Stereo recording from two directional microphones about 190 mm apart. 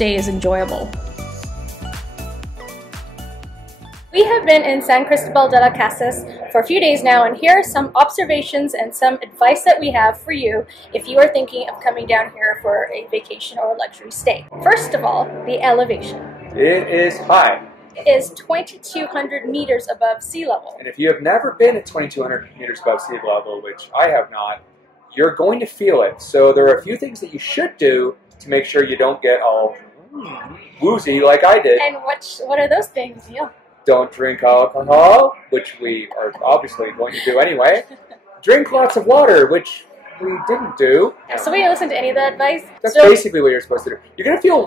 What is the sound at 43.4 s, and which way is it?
Speech, 20° left (ahead or behind).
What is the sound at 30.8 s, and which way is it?
Speech, 20° left (ahead or behind).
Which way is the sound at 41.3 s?
Centre (ahead or behind).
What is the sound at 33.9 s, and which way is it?
Speech, 20° left (ahead or behind).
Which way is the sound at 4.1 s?
Centre (ahead or behind).